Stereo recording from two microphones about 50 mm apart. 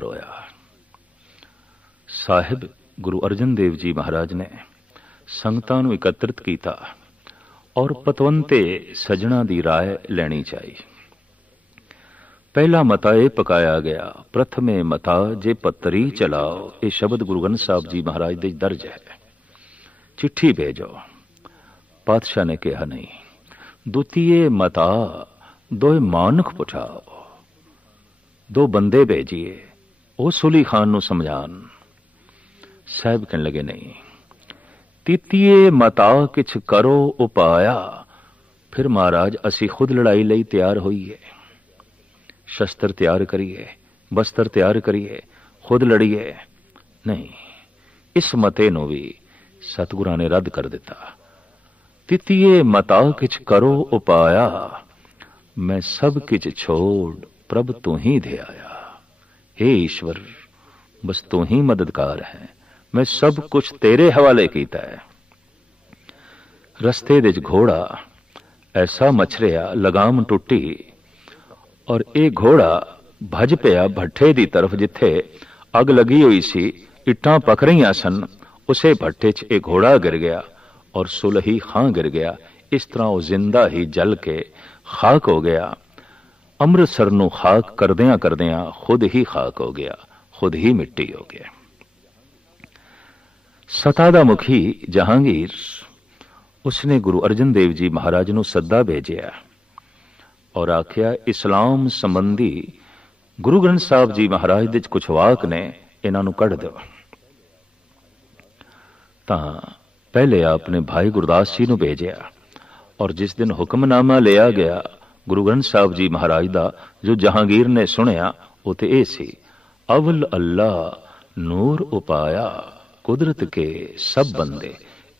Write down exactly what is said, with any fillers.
ਹੋਇਆ। ਸਾਹਿਬ ਗੁਰੂ ਅਰਜਨ ਦੇਵ ਜੀ ਮਹਾਰਾਜ ਨੇ ਸੰਗਤਾਂ ਨੂੰ ਇਕੱਤਰਿਤ ਕੀਤਾ ਔਰ ਪਤਵੰਤੇ ਸੱਜਣਾ ਦੀ ਰਾਏ ਲੈਣੀ ਚਾਹੀ। ਪਹਿਲਾ ਮਤਾ ਇਹ ਪਕਾਇਆ ਗਿਆ, ਪ੍ਰਥਮੇ ਮਤਾ ਜੇ ਪੱਤਰੀ ਚਲਾਓ। ਇਹ ਸ਼ਬਦ ਗੁਰੂ ਗ੍ਰੰਥ ਸਾਹਿਬ ਜੀ ਮਹਾਰਾਜ ਦੇ ਦਰਜ ਹੈ। ਚਿੱਠੀ ਭੇਜੋ। ਪਾਤਸ਼ਾਹ ਨੇ ਕਿਹਾ ਨਹੀਂ। ਦੁਤੀਏ ਮਤਾ ਦੋ ਮਾਨੁਖ ਪਠਾਓ। ਦੋ ਬੰਦੇ ਭੇਜੀਏ, ਉਹ ਸੁਲੀ ਖਾਨ ਨੂੰ ਸਮਝਾਣ। ਸਾਹਿਬ ਕਹਿਣ ਲਗੇ ਨਹੀਂ। ਤੀਤੀਏ ਮਤਾ ਕਿਛ ਕਰੋ ਉਪਾਇਆ। ਫਿਰ ਮਹਾਰਾਜ ਅਸੀਂ ਖੁਦ ਲੜਾਈ ਲਈ ਤਿਆਰ ਹੋਈਏ। शस्त्र तैयार करिए, बस्तर तैयार करिए, खुद लड़िए। नहीं, इस मते नूं भी सतगुरां ने रद्द कर दिता। तितीए मता किछ करो उपाया। मैं सब किछ छोड़ प्रभ तू ही दे आया। हे ईश्वर, बस तू ही मददगार है। मैं सब कुछ तेरे हवाले कीता है। रस्ते दे घोड़ा ऐसा मछरिया, लगाम टुटी और एक घोड़ा भज पिया भट्ठे की तरफ जिथे अग लगी हुई सी, इट्टां पक रही सन। उसे भट्ठे च एक घोड़ा गिर गया और सुलही खां गिर गया। इस तरह वो जिंदा ही जल के खाक हो गया। अमृतसर नूं खाक करदियां करदियां खुद ही खाक हो गया, खुद ही मिट्टी हो गया। सता दा मुखी जहांगीर, उसने गुरु अर्जन देव जी महाराज नूं सद्दा भेजिया और आख्या इस्लाम संबंधी गुरु ग्रंथ साहब जी महाराज दे कुछ वाक ने, इन्हां नूं कढ दो। तां पहले आपने भाई गुरदास जी नूं भेजिया और जिस दिन हुक्मनामा लिया गया गुरु ग्रंथ साहब जी महाराज दा, जो जहांगीर ने सुनिया वो ते इह सी, अवल अल्लाह नूर उपाया कुदरत के सब बंदे।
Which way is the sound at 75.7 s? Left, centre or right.
Right.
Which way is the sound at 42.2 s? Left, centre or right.
Right.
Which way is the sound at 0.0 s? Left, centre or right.
Right.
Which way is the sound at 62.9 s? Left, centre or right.
Right.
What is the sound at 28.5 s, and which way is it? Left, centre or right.
A man's voice, right.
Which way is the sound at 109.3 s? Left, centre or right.
Right.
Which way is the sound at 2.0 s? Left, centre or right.
Right.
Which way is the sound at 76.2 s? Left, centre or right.
Right.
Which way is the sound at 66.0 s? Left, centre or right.
Centre.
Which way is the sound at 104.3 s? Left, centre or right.
Right.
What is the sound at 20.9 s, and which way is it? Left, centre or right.
Speech, right.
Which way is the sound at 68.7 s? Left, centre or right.
Right.